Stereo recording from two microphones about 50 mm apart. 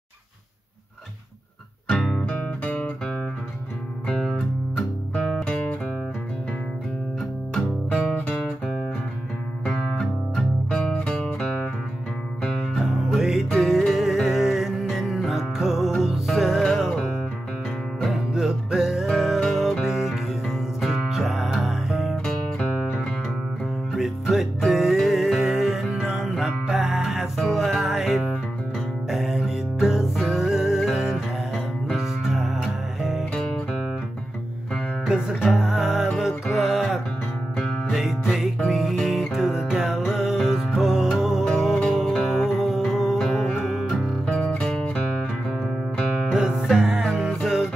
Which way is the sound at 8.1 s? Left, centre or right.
Left.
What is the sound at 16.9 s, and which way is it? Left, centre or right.
Music, centre.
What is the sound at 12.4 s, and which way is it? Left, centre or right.
Music, centre.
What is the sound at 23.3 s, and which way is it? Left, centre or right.
Music, centre.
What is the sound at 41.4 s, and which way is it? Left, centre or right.
Music, centre.